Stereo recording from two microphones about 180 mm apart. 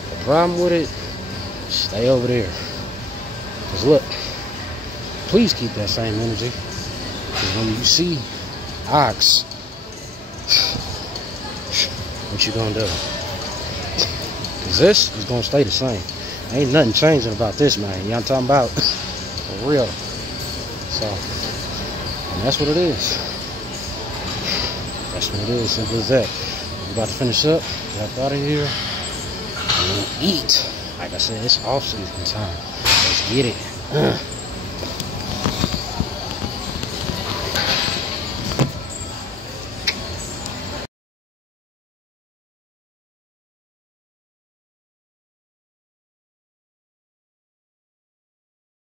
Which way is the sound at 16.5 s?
15° right (ahead or behind).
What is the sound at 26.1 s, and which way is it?
Speech, 10° right (ahead or behind).